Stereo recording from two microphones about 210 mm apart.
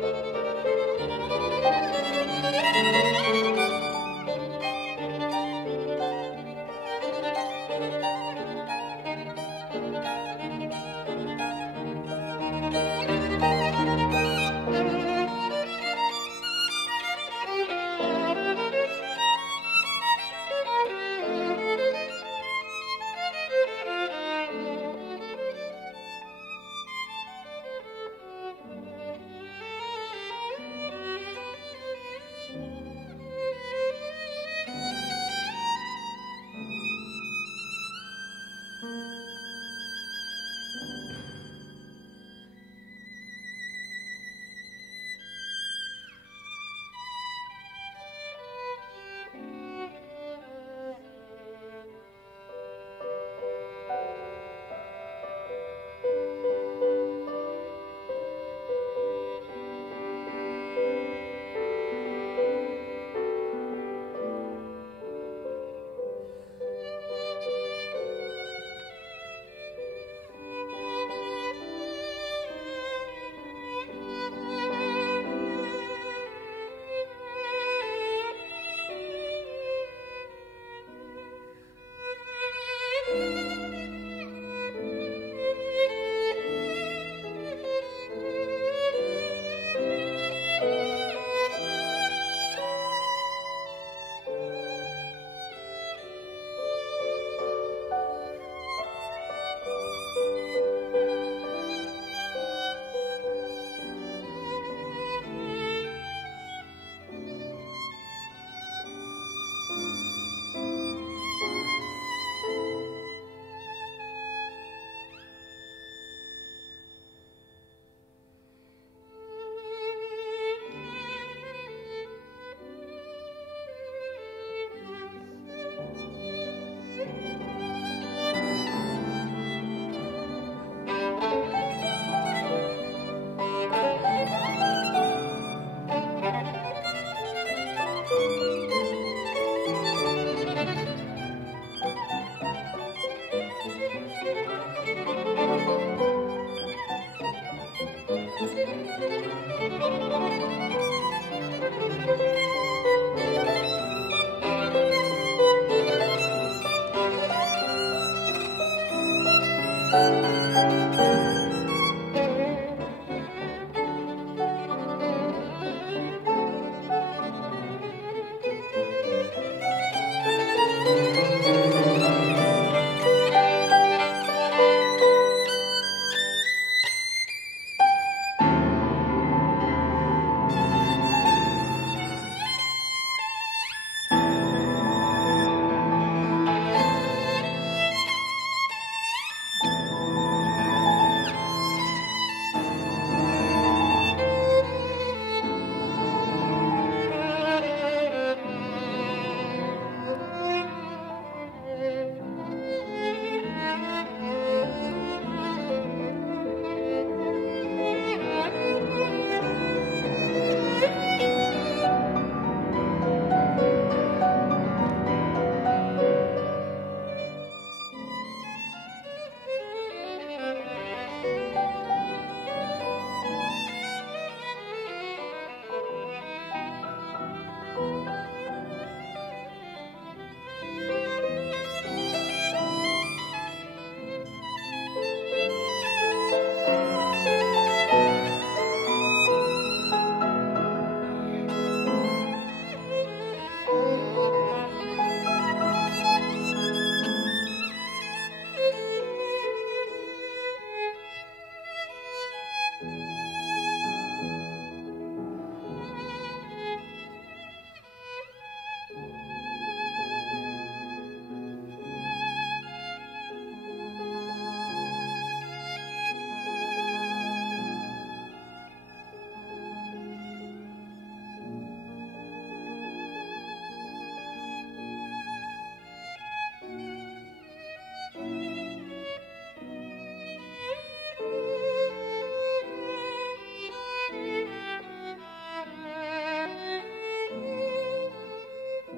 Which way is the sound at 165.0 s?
5° right (ahead or behind).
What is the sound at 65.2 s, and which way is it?
Music, 5° left (ahead or behind).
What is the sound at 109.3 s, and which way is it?
Violin, 15° right (ahead or behind).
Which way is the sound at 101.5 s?
Centre (ahead or behind).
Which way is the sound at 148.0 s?
5° right (ahead or behind).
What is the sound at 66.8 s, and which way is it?
Music, centre (ahead or behind).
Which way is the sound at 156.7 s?
10° right (ahead or behind).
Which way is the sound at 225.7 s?
Centre (ahead or behind).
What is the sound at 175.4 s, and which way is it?
Music, centre (ahead or behind).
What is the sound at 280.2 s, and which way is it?
Music, 5° right (ahead or behind).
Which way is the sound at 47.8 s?
5° right (ahead or behind).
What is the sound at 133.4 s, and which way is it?
Violin, 10° right (ahead or behind).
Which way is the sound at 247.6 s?
10° right (ahead or behind).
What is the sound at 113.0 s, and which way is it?
Music, 10° right (ahead or behind).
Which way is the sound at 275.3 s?
Centre (ahead or behind).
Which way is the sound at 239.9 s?
35° left (ahead or behind).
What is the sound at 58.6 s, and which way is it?
Music, 5° right (ahead or behind).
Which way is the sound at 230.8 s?
Centre (ahead or behind).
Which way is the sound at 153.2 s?
5° right (ahead or behind).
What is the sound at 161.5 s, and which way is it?
Music, 15° right (ahead or behind).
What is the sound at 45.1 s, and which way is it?
Violin, centre (ahead or behind).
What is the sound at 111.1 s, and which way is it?
Violin, 5° right (ahead or behind).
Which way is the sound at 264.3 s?
Centre (ahead or behind).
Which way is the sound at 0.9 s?
5° right (ahead or behind).